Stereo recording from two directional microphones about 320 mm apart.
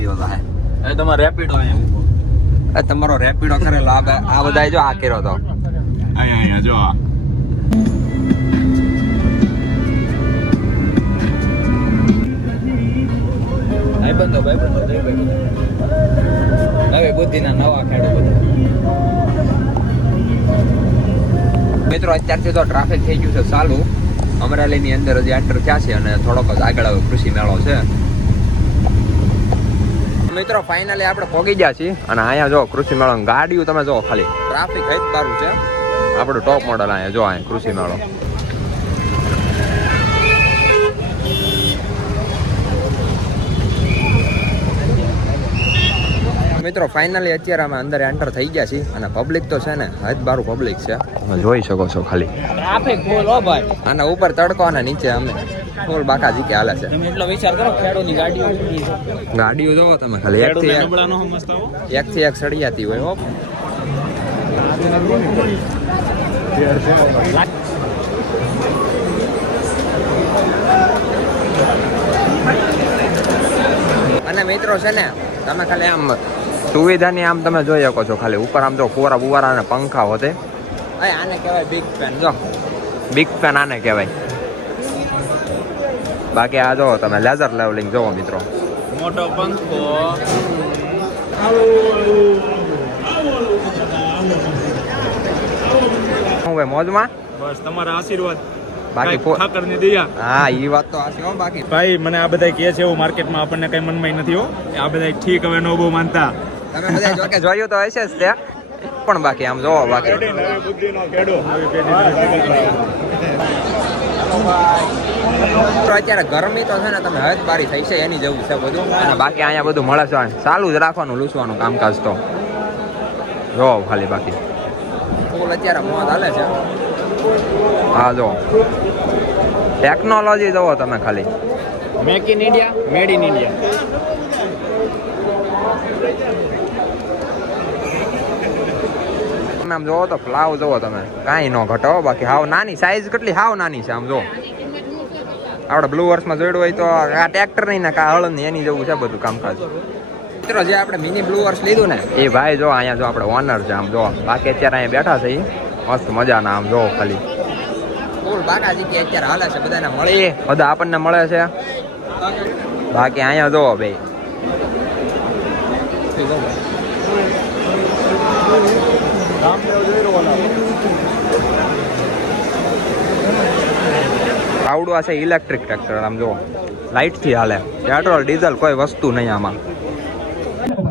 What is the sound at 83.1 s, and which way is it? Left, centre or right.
Speech, centre.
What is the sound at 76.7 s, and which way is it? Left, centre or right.
Speech, centre.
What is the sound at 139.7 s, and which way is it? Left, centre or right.
Speech, centre.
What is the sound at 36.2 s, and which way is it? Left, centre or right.
Speech, centre.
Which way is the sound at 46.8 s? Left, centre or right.
Centre.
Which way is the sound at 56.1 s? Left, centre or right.
Centre.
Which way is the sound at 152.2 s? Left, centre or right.
Centre.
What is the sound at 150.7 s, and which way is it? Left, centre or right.
Speech, centre.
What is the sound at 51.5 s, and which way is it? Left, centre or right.
Speech, centre.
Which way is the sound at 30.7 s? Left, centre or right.
Centre.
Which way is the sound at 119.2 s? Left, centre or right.
Centre.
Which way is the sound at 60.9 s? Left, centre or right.
Centre.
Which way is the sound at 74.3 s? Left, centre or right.
Centre.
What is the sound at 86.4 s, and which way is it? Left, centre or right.
Speech, centre.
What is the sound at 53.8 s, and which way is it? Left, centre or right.
Speech, centre.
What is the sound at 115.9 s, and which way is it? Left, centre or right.
Speech, centre.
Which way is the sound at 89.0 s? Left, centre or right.
Centre.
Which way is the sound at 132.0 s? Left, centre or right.
Left.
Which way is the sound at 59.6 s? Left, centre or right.
Centre.